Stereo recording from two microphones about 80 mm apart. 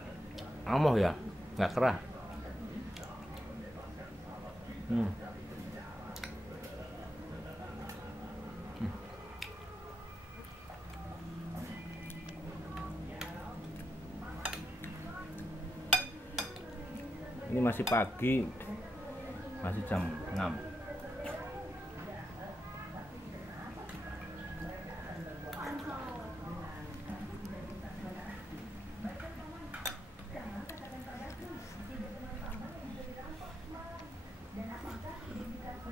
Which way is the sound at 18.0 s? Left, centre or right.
Left.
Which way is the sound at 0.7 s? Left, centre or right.
Centre.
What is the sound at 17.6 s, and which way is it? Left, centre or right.
Dishes, left.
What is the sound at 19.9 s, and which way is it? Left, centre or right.
Speech, centre.